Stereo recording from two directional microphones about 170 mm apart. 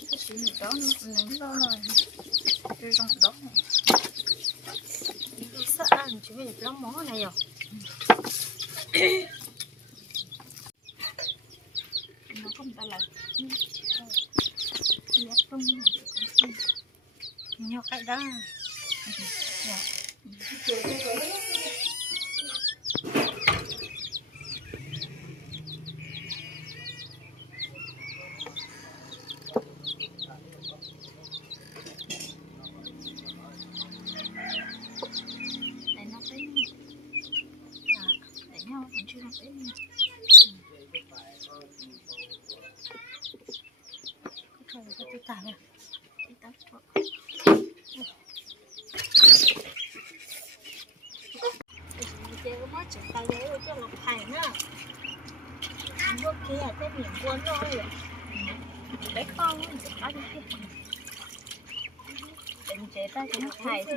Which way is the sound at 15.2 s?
Centre (ahead or behind).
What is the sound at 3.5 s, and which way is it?
Chicken, 15° left (ahead or behind).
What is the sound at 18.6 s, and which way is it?
Music, 75° right (ahead or behind).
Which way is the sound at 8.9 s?
15° right (ahead or behind).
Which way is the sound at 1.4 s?
10° left (ahead or behind).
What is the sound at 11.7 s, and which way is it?
Bird flight, 35° right (ahead or behind).